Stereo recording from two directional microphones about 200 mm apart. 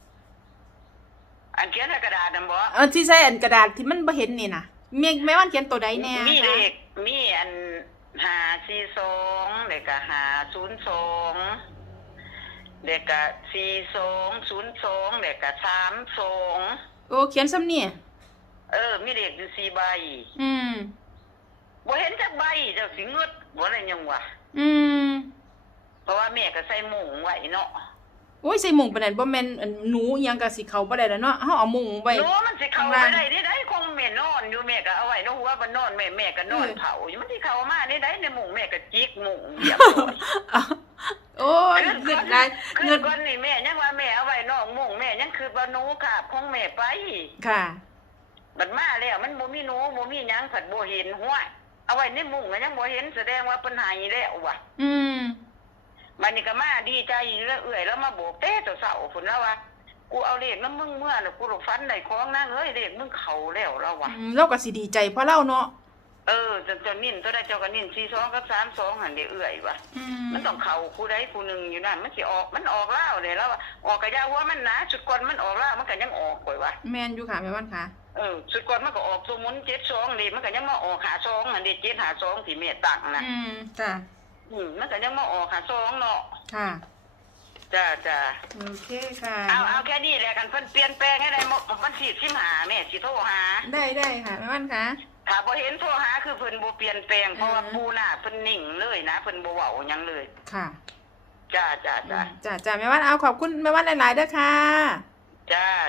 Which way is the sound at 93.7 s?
15° right (ahead or behind).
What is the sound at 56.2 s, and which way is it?
A man's voice, 50° left (ahead or behind).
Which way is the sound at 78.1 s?
55° left (ahead or behind).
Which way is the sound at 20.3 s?
Centre (ahead or behind).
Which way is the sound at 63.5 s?
50° left (ahead or behind).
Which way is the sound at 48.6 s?
50° left (ahead or behind).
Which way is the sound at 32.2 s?
50° left (ahead or behind).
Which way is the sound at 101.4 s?
50° left (ahead or behind).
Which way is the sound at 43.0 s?
50° left (ahead or behind).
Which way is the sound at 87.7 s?
50° left (ahead or behind).